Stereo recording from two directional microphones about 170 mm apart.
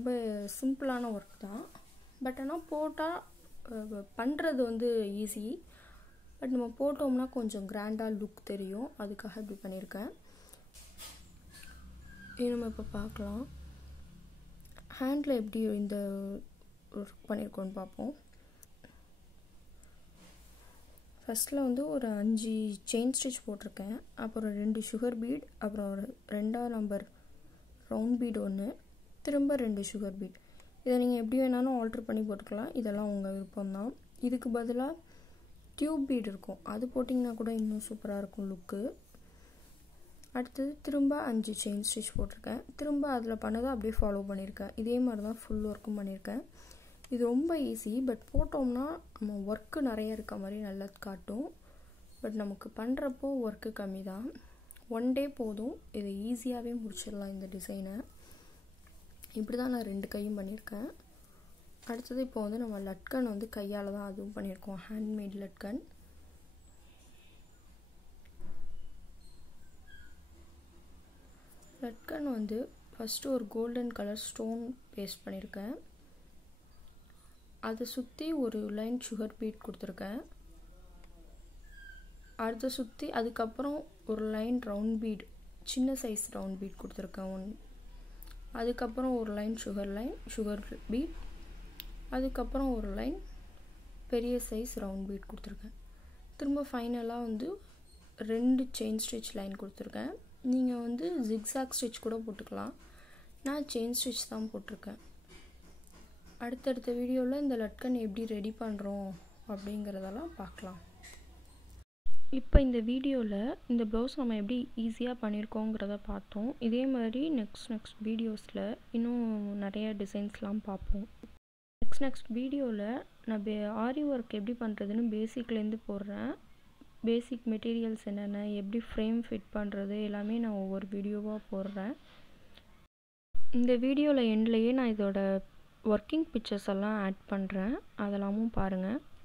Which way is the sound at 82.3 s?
5° left (ahead or behind).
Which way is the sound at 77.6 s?
5° left (ahead or behind).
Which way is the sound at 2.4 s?
5° left (ahead or behind).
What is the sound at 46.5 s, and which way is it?
Speech, 20° left (ahead or behind).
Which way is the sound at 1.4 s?
20° left (ahead or behind).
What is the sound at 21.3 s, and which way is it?
Speech, 25° left (ahead or behind).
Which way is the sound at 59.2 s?
25° left (ahead or behind).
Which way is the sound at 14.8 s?
15° left (ahead or behind).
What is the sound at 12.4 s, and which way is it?
Speech, 10° left (ahead or behind).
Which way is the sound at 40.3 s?
20° left (ahead or behind).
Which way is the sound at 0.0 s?
15° left (ahead or behind).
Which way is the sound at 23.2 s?
25° left (ahead or behind).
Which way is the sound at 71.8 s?
10° left (ahead or behind).